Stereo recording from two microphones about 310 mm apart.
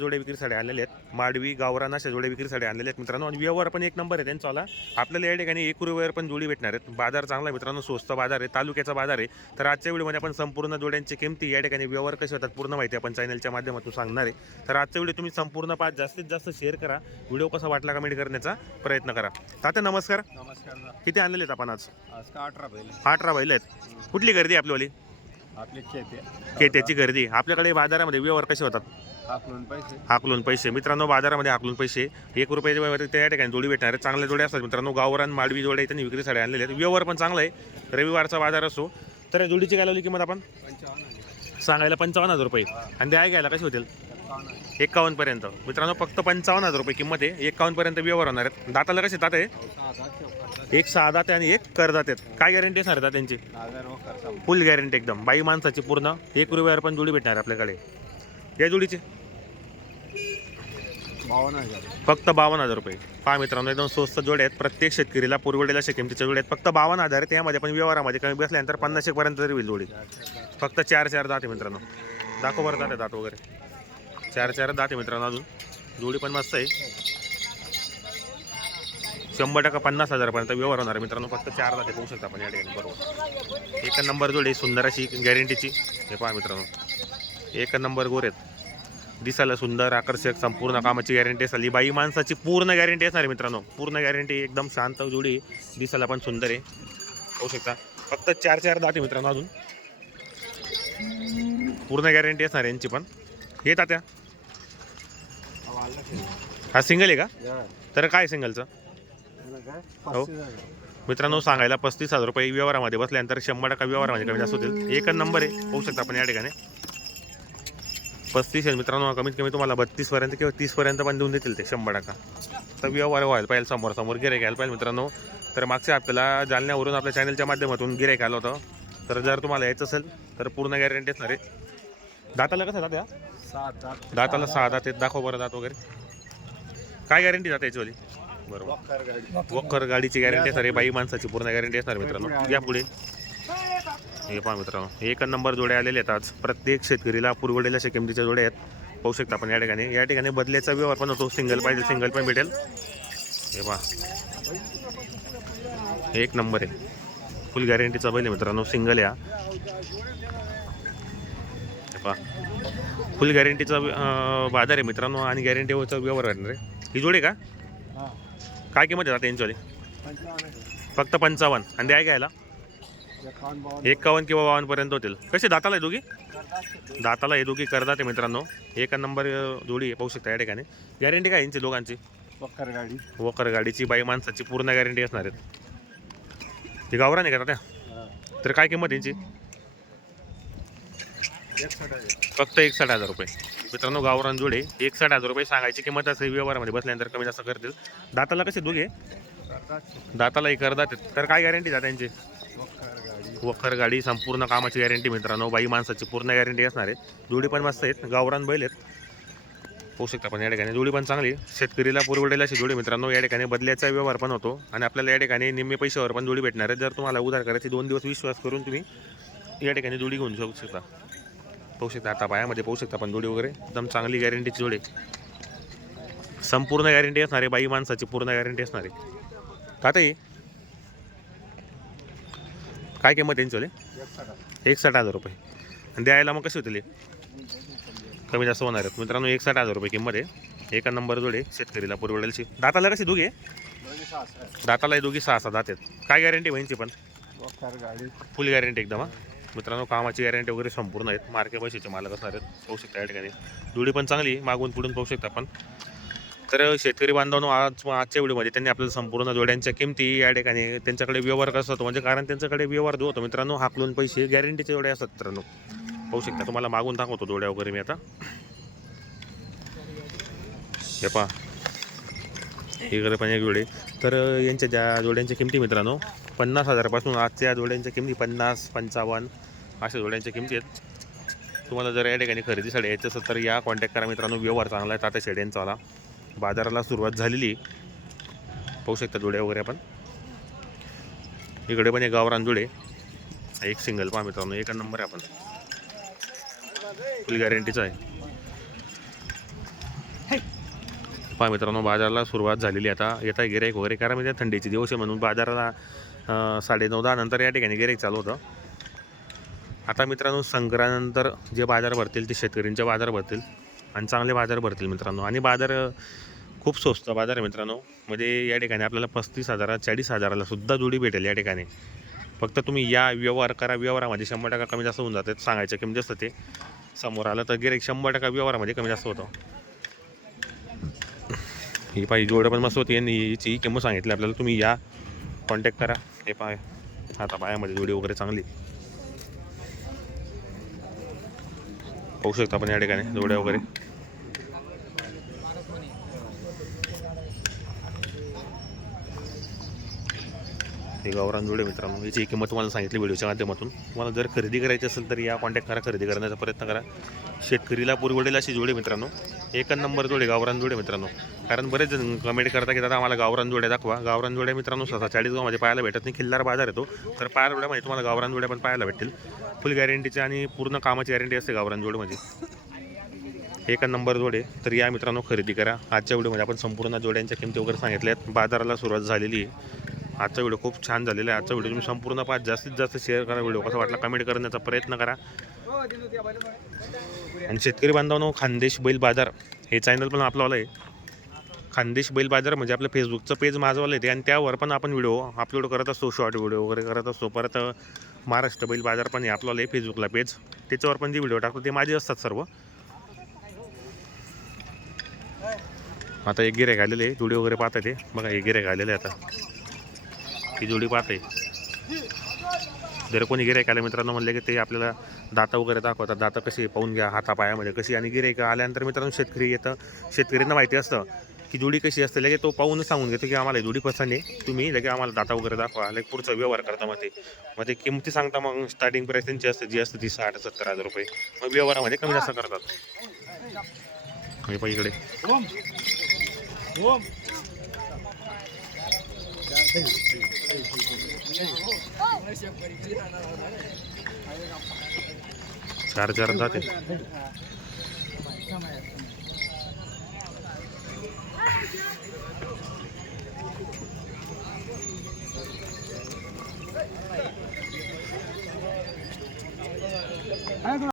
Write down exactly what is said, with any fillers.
जोड्या विक्रीसाठी आलेले आहेत. माडवी गावरान अशा जोड्या विक्रीसाठी आलेले आहेत मित्रांनो. आणि व्यवहार पण एक नंबर आहे त्यांचा. आपल्याला या ठिकाणी एक रुपयावर पण जोडी भेटणार आहेत. बाजार चांगला आहे मित्रांनो, स्वस्त बाजार आहे, तालुक्याचा बाजार आहे. तर आजच्या व्हिडिओमध्ये आपण संपूर्ण जोड्यांची किमती, या ठिकाणी व्यवहार कसे होतात पूर्ण माहिती आपण चॅनलच्या माध्यमातून सांगणार आहे. तर आजचा व्हिडिओ तुम्ही संपूर्ण पाच, जास्तीत जास्त शेअर करा. व्हिडिओ कसा वाटला कमेंट करण्याचा प्रयत्न करा. तात्या नमस्कार. नमस्कार. किती आणलेले आहेत आपण आज? आज का अठरा बैल. अठरा बैल आहेत. कुठली गर्दी आपल्यावाली? आपली केत्याची गर्दी. आपल्याकडे बाजारामध्ये व्यवहार कसे होतात? हाकलून पैसे. हाकलून पैसे मित्रांनो, बाजारामध्ये हाकलून पैसे. एक रुपयाच्या व्यवहार त्या ठिकाणी जोडी भेटणार आहे. चांगल्या जोड्या असतात मित्रांनो. गावरान माडवी जोड्या त्यांनी विक्रीसाठी आणलेले आहेत. व्यवहार पण चांगला आहे, रविवारचा बाजार असो. तर जोडीची काय लावली किंमत आपण? सांगायला पंचावन्न हजार रुपये. आणि द्याय घ्यायला कशी होतील? एक्कावन्न पर्यंत मित्रांनो. फक्त पंचावन्न हजार रुपये किंमत आहे. एक्कावन्न पर्यंत व्यवहार होणार आहेत. दाताला कसे दात आहे? एक सहा दात आणि एक करदात आहेत. काय गॅरंटी असणार आहे त्यांची? फुल गॅरंटी एकदम. बाई माणसाची पूर्ण. एक रुपयावर पण जोडी भेटणार आपल्याकडे. या जोडीचे बावन्न हजार. फक्त बावन्न हजार रुपये. पहा मित्रांनो, एकदम स्वस्त जोड्या आहेत. प्रत्येक शेतकरीला पुरवडेल अशा किमतीच्या जोड्या आहेत. फक्त बावन्न हजार. त्यामध्ये पण व्यवहारामध्ये कमी बसल्यानंतर पन्नास एक पर्यंत तरी होईल जोडी. फक्त चार चार दात आहे मित्रांनो. दाखव बरं दात दात वगैरे. चार चार दात आहे मित्रांनो. अजून जोडी पण मस्त आहे. शंभर टक्का पन्नास हजारपर्यंत व्यवहार होणार आहे मित्रांनो. फक्त चार दाते पाहू शकता आपण या ठिकाणी. बरोबर एक नंबर जोडी, सुंदर अशी गॅरंटीची. हे पहा मित्रांनो, एक नंबर गोर आहेत. दिसायला सुंदर, आकर्षक, संपूर्ण कामाची गॅरंटी असली. बाई माणसाची पूर्ण गॅरंटी असणार आहे मित्रांनो. पूर्ण गॅरंटी. एकदम शांत जोडी, दिसायला पण सुंदर आहे. पाहू शकता. फक्त चार चार दाते मित्रांनो. अजून पूर्ण गॅरंटी असणार यांची पण. हे तात्या हा सिंगल आहे का? तर काय सिंगलचं? हो मित्रांनो, सांगायला पस्तीस हजार रुपये. व्यवहारामध्ये बसल्यानंतर शंभर टक्का व्यवहारामध्ये कमी जास्त होतील. एक नंबर आहे. होऊ शकता आपण या ठिकाणी. पस्तीस आहे मित्रांनो. कमीत कमी तुम्हाला बत्तीस पर्यंत किंवा तीस पर्यंत पण देऊन देतील ते शंभर टक्का. तर व्यवहार व्हायला पाहिजे, समोर समोर गिऱ्हाईक यायला पाहिजे मित्रांनो. तर मागच्या आपल्याला जालन्यावरून आपल्या चॅनलच्या माध्यमातून गिऱ्हाईक आलं होतं. तर जर तुम्हाला यायचं असेल तर पूर्ण गॅरंटी असणार आहे. दाताला कसं दात्या? सात. दाताला सहा दात आहेत. दाखव बरं दात वगैरे. काय गॅरंटी जाते याचीवाली? बरोबर, वॉकर गाडीची गॅरंटी असणार आहे. बाई माणसाची पूर्ण गॅरंटी असणार मित्रांनो. या पुढे हे पहा मित्रांनो, एक नंबर जोड्या आलेले आहेत आज. प्रत्येक शेतकरीला पुरवडेल अशा किमतीच्या जोड्या आहेत. पाहू शकता आपण या ठिकाणी. या ठिकाणी बदल्याचा व्यवहार पण होतो. सिंगल पाहिजे सिंगल पण भेटेल. हे पहा, एक नंबर आहे. फुल गॅरंटीचा बैल आहे मित्रांनो. सिंगल या पहा, फुल गॅरंटीचा बाजार आहे मित्रांनो. आणि गॅरंटीचा व्यवहार करणार आहे. ही जोडी का? काय किंमत आहे त्यांच्यावाली? फक्त पंचावन्न. आणि द्याय घ्यायला एक्कावन्न किंवा बावन्न पर्यंत होतील. कसे दाताला आहे दोघी? दाताला हे दोघी करदात आहे मित्रांनो. एक नंबर जोडी आहे. पाहू शकता या ठिकाणी. गॅरंटी काय यांची दोघांची? वॉकर गाडी. वॉकर गाडीची बाई माणसाची पूर्ण गॅरंटी असणार आहेत. ती गावरान आहे का त्या? तर काय किंमत यांची? फक्त एकसठ हजार रुपये मित्रांनो. गावरान जोडे एकसठ हजार रुपये सांगायची किंमत असेल. व्यवहारामध्ये बसल्यानंतर कमी जास्त करतील. दाताला कसे दोघे? दाताला करदात. तर काय गॅरंटी जाते त्यांची? वखर गाडी, संपूर्ण कामाची गॅरंटी मित्रांनो. बाई माणसाची पूर्ण गॅरंटी असणार आहे. जोडी पण मस्त आहेत. गावरान बैल आहेत. होऊ शकता पण या ठिकाणी. जोडी पण चांगली. शेतकरीला पुरवडेल अशी जोडी मित्रांनो. या ठिकाणी बदल्याचा व्यवहार पण होतो. आणि आपल्याला या ठिकाणी निम्मे पैशावर पण जोडी भेटणार आहे. जर तुम्हाला उधार करायची दोन दिवस विश्वास करून तुम्ही या ठिकाणी जोडी घेऊन जाऊ शकता. पाहू शकता आता पायामध्ये पाहू शकता पण जोडी वगैरे एकदम चांगली गॅरंटीची जोडी. संपूर्ण गॅरंटी असणार आहे. बाई माणसाची पूर्ण गॅरंटी असणार आहे. आता काय किंमत त्यांची ओले? एकसष्ट हजार रुपये. आणि द्यायला मग कसे होतील? कमी जास्त होणार आहेत मित्रांनो. एकसष्ट हजार रुपये किंमत आहे. एका नंबर जोडे शेतकरीला पुरवडेलची. दाताला कशी दोघे? दाताला दोघी सहा सहा दात आहेत. काय गॅरंटी व्हायची पण? फुल गॅरंटी एकदम. हा मित्रांनो कामाची गॅरंटी वगैरे संपूर्ण आहेत. मार्के पैशाचे मालक असणार आहेत. पाहू शकता या ठिकाणी जोडी पण चांगली मागून पुढून पाहू शकता आपण. तर शेतकरी बांधवांनो आज आजच्या व्हिडिओमध्ये त्यांनी आपल्याला संपूर्ण जोड्यांच्या किमती या ठिकाणी त्यांच्याकडे व्यवहार कसा होतो म्हणजे कारण त्यांच्याकडे व्यवहार जो होतो मित्रांनो हाकलून पैसे गॅरंटीचे जोडे असतात मित्रांनो. पाहू शकता तुम्हाला मागून दाखवतो जोड्या वगैरे मी आता. हे पहा इकडे पण एक जोडे. तर यांच्या ज्या जोड्यांच्या किमती मित्रांनो पन्नास हजारापासून आजच्या जोड्यांच्या किमती पन्नास पंचावन्न अशा जोड्यांच्या किमती आहेत. तुम्हाला जर या ठिकाणी खरेदीसाठी यायचं असेल तर या कॉन्टॅक्ट करा मित्रांनो. व्यवहार चांगला आहे. तात्या शेड यांचावाला. बाजाराला सुरुवात झालेली पाहू शकता जोड्या वगैरे आपण. इकडे पण एक गावरान जोडे. एक सिंगल पहा मित्रांनो. एक नंबर आहे. आपण फुल गॅरंटीचा आहे. पहा मित्रांनो बाजाराला सुरुवात झालेली. आता येता गिराईक वगैरे करा म्हणजे थंडीचे दिवस आहे म्हणून बाजाराला साडे नऊ दहा नंतर या ठिकाणी गिराईक चालू होतं. आता मित्रांनो संक्रांतनंतर जे बाजार भरतील ते शेतकऱ्यांचे बाजार भरतील आणि चांगले बाजार भरतील मित्रांनो. आणि बाजार खूप स्वस्त बाजार आहे मित्रांनो. म्हणजे या ठिकाणी आपल्याला पस्तीस हजारा चाळीस हजाराला सुद्धा जोडी भेटेल या ठिकाणी. फक्त तुम्ही या व्यवहार करा. व्यवहारामध्ये शंभर टक्का कमी जास्त होऊन जातात. सांगायचं किंमत असतं ते समोर आलं तर गिराईक शंभर टक्का व्यवहारामध्ये कमी जास्त होतं. ही पाहिजे जोडं पण मस्त होती. आणि हिची किंमत सांगितली आपल्याला. तुम्ही या कॉन्टॅक्ट करा. हे पाय आता पायामध्ये जोडी वगैरे चांगली पाहू शकता आपण या ठिकाणी जोड्या वगैरे. हे गावरान जोडे मित्रांनो. याची किंमत तुम्हाला सांगितली व्हिडिओच्या माध्यमातून. तुम्हाला जर खरेदी करायची असेल तर या कॉन्टॅक्ट करा. खरेदी करण्याचा प्रयत्न करा. शेतकरीला पुरवडेल अशी जोडे मित्रांनो. एक नंबर जोडे गावरान जोडे मित्रांनो. कारण बरेच जण कमेंट करता की दादा आम्हाला गावरान जोड्या दाखवा. गावरान जोड्या मित्रांनो सहसा चाळीसगावमध्ये पाहायला भेटत नाही. खिल्लार बाजार येतो तर पाहायला जोड्यामध्ये तुम्हाला गावरान जोड्या पण पाहायला भेटतील. फुल गॅरंटीचे आणि पूर्ण कामाची गॅरंटी असते गावरान जोडमध्ये. एक नंबर जोडे. तर या मित्रांनो खरेदी करा. आजच्या व्हिडिओमध्ये आपण संपूर्ण जोड्यांच्या किमती वगैरे सांगितल्या आहेत. बाजाराला सुरुवात झालेली आहे. आजचा व्हिडिओ खूप छान झालेला आहे. आजचा व्हिडिओ तुम्ही संपूर्ण पाच जास्तीत जास्त शेअर करा. व्हिडिओ कसा वाटला कमेंट करण्याचा प्रयत्न करा. आणि शेतकरी बांधवांनो खानदेश बैल बाजार हे चॅनल पण आपलंवालं आहे. खानदेश बैल बाजार म्हणजे आपलं फेसबुकचं पेज माझंवालं आहे. आणि त्यावर पण आपण व्हिडिओ अपलोड करत असतो. शॉर्ट व्हिडिओ वगैरे करत असतो. परत महाराष्ट्र बैल बाजार पण हे आपलं आहे फेसबुकला पेज. त्याच्यावर पण जे व्हिडिओ टाकतो ते माझे असतात सर्व. आता एक गिऱ्हाईक आलेले आहे. जोडी वगैरे पाहता ते बघा. हे गिऱ्हाईक आलेले आहे. आता ही जोडी पाहते. जर कोणी गिऱ्हाईक आले मित्रांनो म्हणले की ते आपल्याला दाता वगैरे दाखवतात. दाता कशी पाहून घ्या हातापायामध्ये कशी. आणि गिऱ्हाईक आल्यानंतर मित्रांनो शेतकरी येतं. शेतकऱ्यांना माहिती असतं की जोडी कशी असते. लगे तो पाहूनच सांगून घेतो की आम्हाला जोडी पसंत आहे. तुम्ही लगे आम्हाला दाता वगैरे दाखवा. लगे पुढचा व्यवहार करता. मग ते मग ते किमती सांगता. मग स्टार्टिंग प्राईस त्यांची असते जी असते ती साठ सत्तर हजार रुपये. मग व्यवहारामध्ये कमी जास्त करतात. हे पण इकडे चार चार जाते.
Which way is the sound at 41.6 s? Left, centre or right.
Centre.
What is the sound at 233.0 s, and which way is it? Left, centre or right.
Speech, centre.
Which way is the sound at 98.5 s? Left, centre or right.
Right.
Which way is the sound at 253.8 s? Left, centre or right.
Centre.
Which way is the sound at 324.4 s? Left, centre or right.
Right.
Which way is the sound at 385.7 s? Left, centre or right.
Left.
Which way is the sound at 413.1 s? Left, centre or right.
Centre.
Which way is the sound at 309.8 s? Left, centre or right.
Centre.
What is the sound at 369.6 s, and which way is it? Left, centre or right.
Speech, centre.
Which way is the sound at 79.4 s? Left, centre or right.
Centre.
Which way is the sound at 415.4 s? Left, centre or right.
Centre.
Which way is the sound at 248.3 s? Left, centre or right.
Centre.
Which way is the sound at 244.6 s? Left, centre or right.
Centre.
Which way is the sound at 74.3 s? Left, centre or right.
Centre.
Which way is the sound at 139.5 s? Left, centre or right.
Centre.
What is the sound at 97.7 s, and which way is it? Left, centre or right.
Speech, centre.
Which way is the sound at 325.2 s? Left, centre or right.
Centre.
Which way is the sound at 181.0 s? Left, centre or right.
Centre.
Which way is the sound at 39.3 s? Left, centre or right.
Centre.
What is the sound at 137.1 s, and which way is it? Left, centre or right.
A man's voice, centre.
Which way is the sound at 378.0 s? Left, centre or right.
Centre.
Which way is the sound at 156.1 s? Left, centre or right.
Centre.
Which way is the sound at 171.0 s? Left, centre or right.
Centre.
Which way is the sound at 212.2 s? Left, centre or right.
Centre.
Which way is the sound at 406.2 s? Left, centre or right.
Centre.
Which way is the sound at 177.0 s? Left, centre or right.
Centre.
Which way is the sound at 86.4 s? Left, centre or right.
Centre.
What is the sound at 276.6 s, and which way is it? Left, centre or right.
Speech, centre.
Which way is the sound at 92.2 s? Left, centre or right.
Centre.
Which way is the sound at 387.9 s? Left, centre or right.
Centre.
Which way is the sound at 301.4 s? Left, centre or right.
Centre.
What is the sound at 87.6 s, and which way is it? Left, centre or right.
Speech, centre.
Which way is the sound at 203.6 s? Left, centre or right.
Centre.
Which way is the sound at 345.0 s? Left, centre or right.
Left.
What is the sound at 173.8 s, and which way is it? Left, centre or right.
Speech, centre.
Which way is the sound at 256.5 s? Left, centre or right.
Centre.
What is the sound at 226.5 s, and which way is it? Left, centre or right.
Speech, centre.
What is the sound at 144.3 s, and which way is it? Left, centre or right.
Speech, centre.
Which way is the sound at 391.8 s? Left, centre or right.
Centre.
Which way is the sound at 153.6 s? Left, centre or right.
Centre.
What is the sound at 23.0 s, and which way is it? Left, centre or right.
Speech, centre.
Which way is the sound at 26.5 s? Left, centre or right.
Centre.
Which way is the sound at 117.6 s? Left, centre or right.
Centre.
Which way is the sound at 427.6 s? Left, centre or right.
Centre.